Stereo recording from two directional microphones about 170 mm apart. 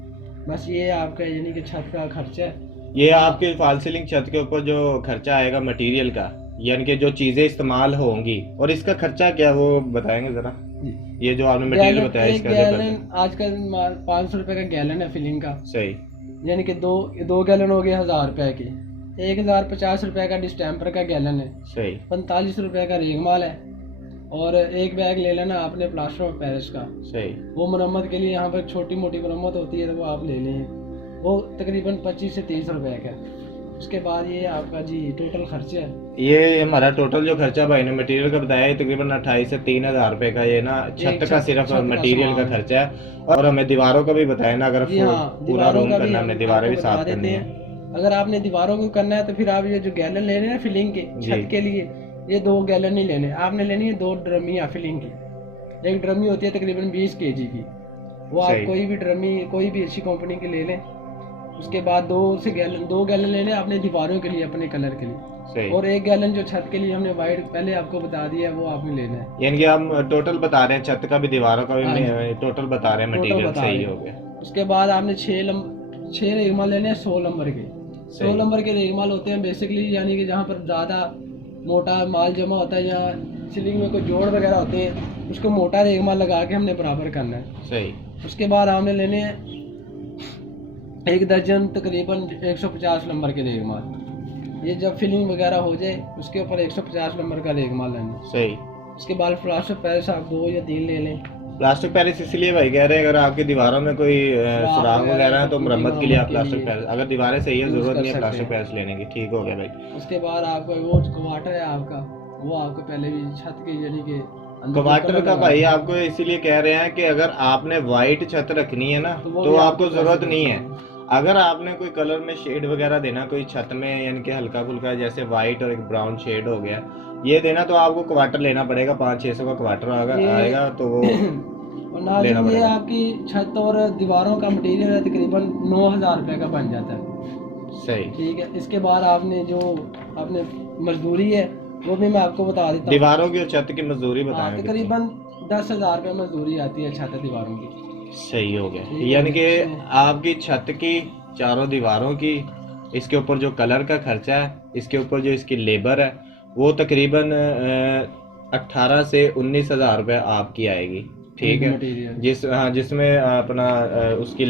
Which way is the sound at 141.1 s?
60° left (ahead or behind).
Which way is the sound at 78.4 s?
65° left (ahead or behind).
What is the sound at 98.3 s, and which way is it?
Speech, 40° left (ahead or behind).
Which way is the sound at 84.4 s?
65° left (ahead or behind).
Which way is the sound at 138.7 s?
65° left (ahead or behind).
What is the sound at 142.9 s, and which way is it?
Speech, 45° left (ahead or behind).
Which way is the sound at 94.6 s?
60° left (ahead or behind).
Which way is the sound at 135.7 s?
65° left (ahead or behind).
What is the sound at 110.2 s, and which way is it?
Speech, 55° left (ahead or behind).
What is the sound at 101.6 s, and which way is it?
Speech, 40° left (ahead or behind).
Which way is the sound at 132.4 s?
65° left (ahead or behind).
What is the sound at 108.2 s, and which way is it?
Speech, 45° left (ahead or behind).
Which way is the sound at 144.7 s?
60° left (ahead or behind).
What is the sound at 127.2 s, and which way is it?
Speech, 40° left (ahead or behind).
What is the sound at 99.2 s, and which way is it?
Speech, 65° left (ahead or behind).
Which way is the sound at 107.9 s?
60° left (ahead or behind).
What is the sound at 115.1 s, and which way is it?
Speech, 45° left (ahead or behind).